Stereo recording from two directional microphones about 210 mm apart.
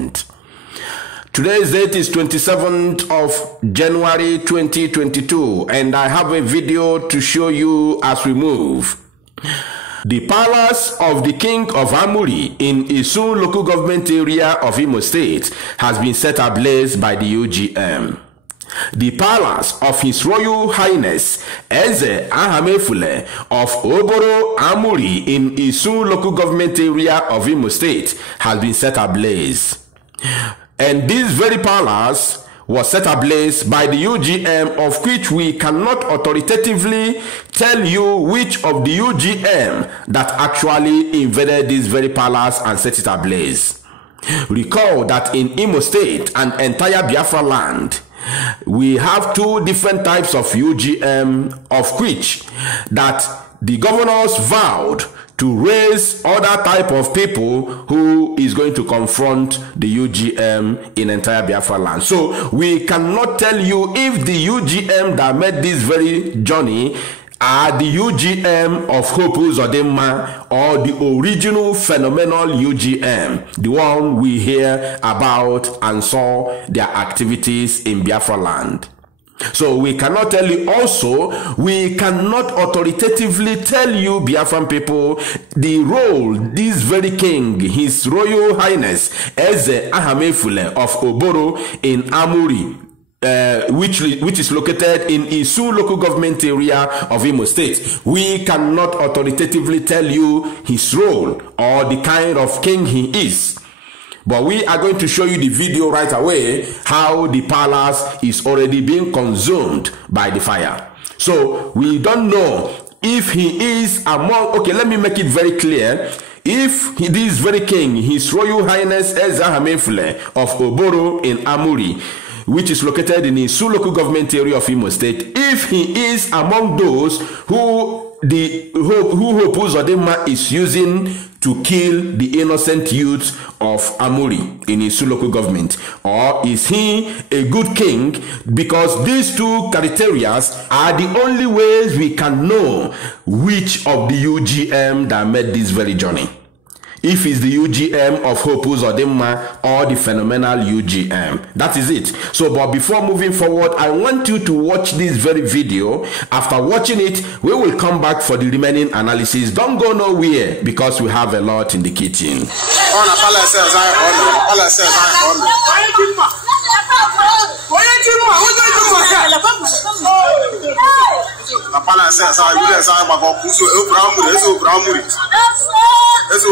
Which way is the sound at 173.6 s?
25° right (ahead or behind).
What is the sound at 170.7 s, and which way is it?
Speech, 20° right (ahead or behind).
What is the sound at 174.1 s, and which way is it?
Speech, 10° right (ahead or behind).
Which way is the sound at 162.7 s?
25° right (ahead or behind).